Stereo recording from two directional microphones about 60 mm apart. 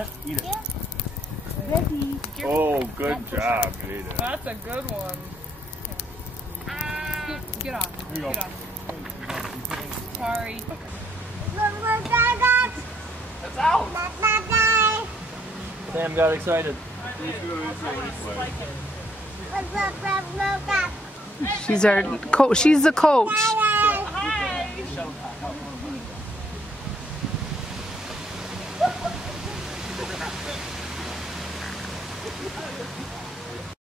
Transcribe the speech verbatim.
Eat it. Yeah. Ready. Oh, good job. You ate it. That's a good one. Scoot, get on. Here you go. Get on. Sorry. It's out. Sam got excited. She's our coach. She's the coach. Hi.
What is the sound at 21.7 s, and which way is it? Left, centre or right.
Speech, centre.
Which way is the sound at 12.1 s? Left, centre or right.
Right.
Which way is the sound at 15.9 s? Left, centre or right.
Right.